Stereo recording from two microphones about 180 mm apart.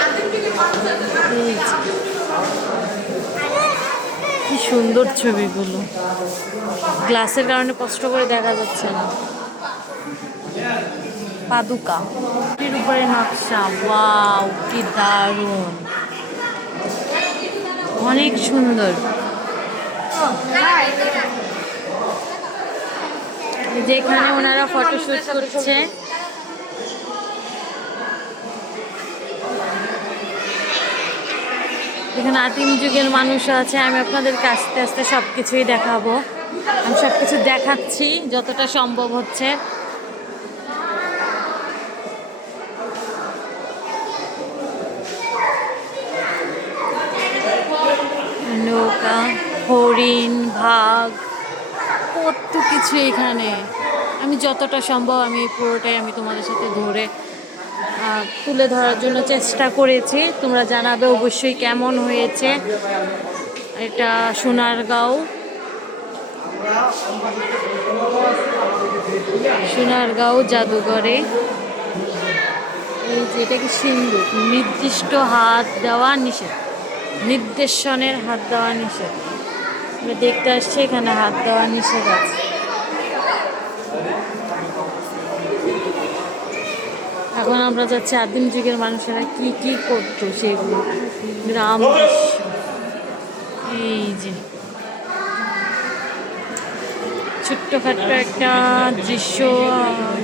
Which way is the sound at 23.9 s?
15° right (ahead or behind).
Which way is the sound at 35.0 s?
10° left (ahead or behind).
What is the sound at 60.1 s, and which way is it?
A woman's voice, 15° right (ahead or behind).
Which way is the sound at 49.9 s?
5° right (ahead or behind).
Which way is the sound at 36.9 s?
15° right (ahead or behind).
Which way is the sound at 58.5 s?
20° right (ahead or behind).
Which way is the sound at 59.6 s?
10° right (ahead or behind).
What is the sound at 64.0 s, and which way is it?
A woman's voice, centre (ahead or behind).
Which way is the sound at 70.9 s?
10° right (ahead or behind).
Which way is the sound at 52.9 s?
25° left (ahead or behind).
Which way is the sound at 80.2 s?
10° right (ahead or behind).